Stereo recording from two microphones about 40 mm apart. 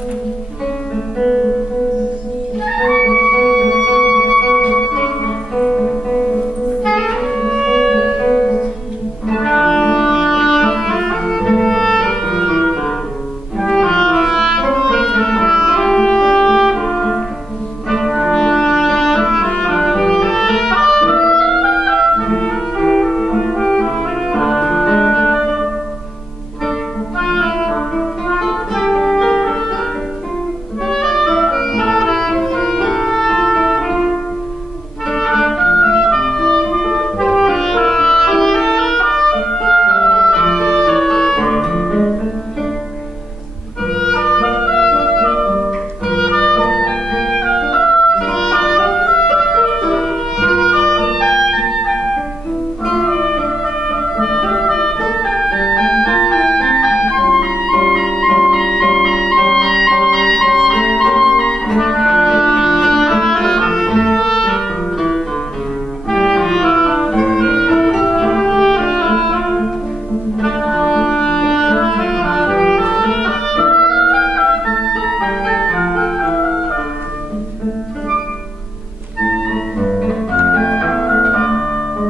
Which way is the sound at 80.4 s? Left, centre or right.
Centre.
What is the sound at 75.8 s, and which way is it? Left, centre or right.
Organ, centre.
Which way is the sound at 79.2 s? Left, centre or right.
Centre.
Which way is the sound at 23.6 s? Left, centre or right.
Centre.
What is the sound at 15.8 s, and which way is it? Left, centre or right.
Music, centre.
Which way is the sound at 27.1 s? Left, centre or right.
Centre.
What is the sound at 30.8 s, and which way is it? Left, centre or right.
Clarinet, centre.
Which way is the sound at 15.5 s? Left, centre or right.
Centre.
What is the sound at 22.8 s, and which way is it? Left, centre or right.
Music, centre.